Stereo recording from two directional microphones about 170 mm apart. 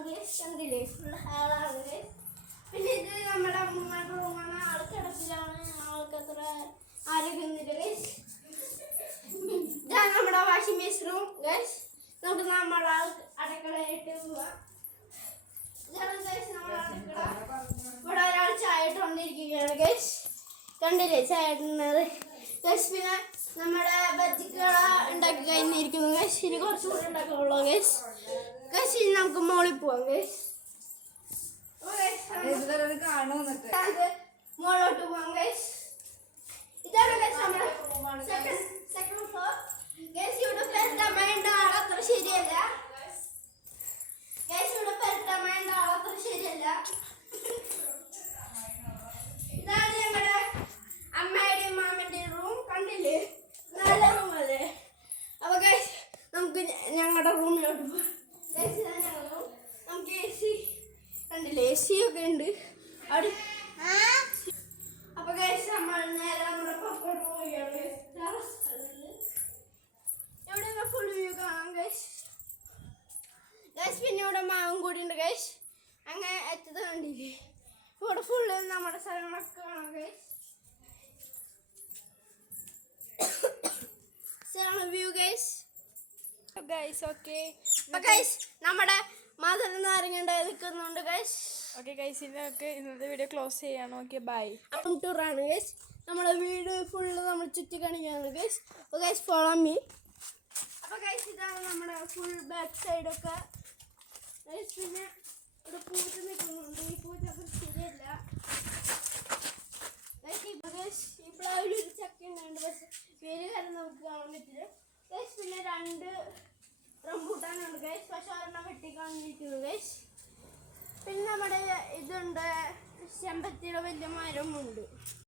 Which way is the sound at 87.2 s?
60° right (ahead or behind).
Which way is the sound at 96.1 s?
30° left (ahead or behind).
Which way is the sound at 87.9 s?
Centre (ahead or behind).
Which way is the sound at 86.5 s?
Centre (ahead or behind).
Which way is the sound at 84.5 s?
30° left (ahead or behind).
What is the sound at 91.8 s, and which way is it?
A woman's voice, 10° right (ahead or behind).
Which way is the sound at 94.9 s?
25° left (ahead or behind).